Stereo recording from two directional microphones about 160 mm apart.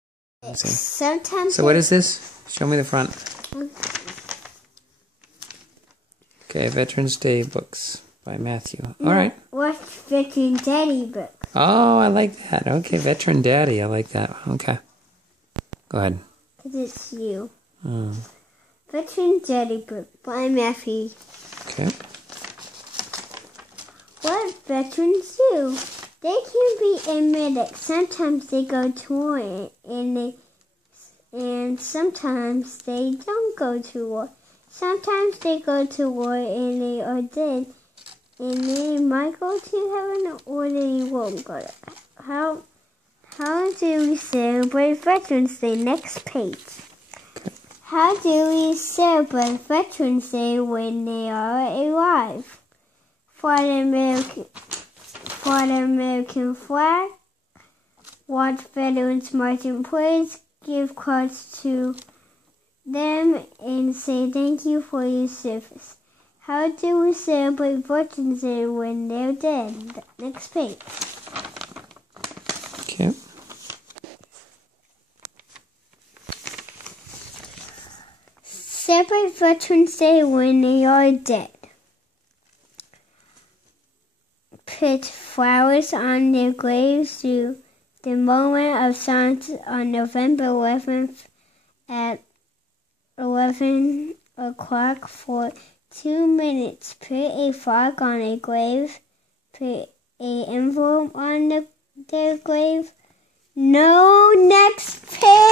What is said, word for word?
Sometimes. So what is this? Show me the front. Okay, Veterans Day books by Matthew. All no, right. What's Veteran Daddy books? Oh, I like that. Okay, Veteran Daddy. I like that. Okay. Go ahead. Because it's you. Oh. Veteran Daddy book by Matthew. Okay. What veterans do? They can be a medic. Sometimes they go to war, and they, and sometimes they don't go to war. Sometimes they go to war and they are dead, and they might go to heaven or they won't go to heaven. How how do we celebrate Veterans Day? Next page. How do we celebrate Veterans Day when they are alive? For the American, for the American flag, watch veterans march in parade, give cards to them, and say thank you for your service. How do we celebrate Veterans Day when they're dead? Next page. Okay. Celebrate Veterans Day when they are dead. Put flowers on their graves through the moment of silence on November eleventh at eleven o'clock for two minutes. Put a flag on a grave. Put an envelope on the, their grave. No, next page.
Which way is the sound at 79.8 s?
35° left (ahead or behind).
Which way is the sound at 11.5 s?
30° right (ahead or behind).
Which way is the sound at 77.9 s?
30° left (ahead or behind).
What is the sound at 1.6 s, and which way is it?
Speech, 25° right (ahead or behind).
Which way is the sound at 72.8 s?
25° right (ahead or behind).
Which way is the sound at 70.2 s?
10° left (ahead or behind).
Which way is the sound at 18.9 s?
10° left (ahead or behind).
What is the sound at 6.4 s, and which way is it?
Speech, 30° right (ahead or behind).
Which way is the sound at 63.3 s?
10° left (ahead or behind).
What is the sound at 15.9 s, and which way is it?
Speech, 30° right (ahead or behind).